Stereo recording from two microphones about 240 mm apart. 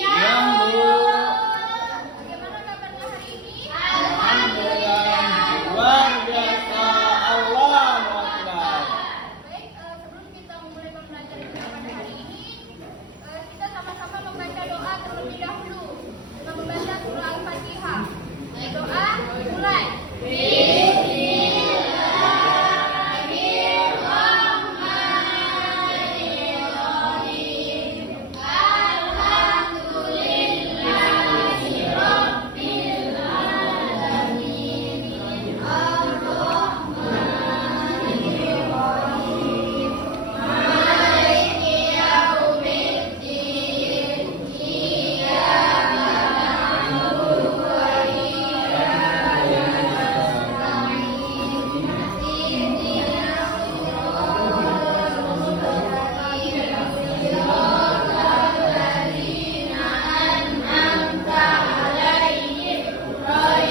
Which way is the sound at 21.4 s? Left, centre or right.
Centre.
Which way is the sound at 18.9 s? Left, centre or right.
Centre.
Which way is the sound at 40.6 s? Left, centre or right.
Centre.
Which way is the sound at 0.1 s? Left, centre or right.
Centre.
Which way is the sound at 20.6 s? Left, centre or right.
Centre.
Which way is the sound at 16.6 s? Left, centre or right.
Centre.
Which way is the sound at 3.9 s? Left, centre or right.
Centre.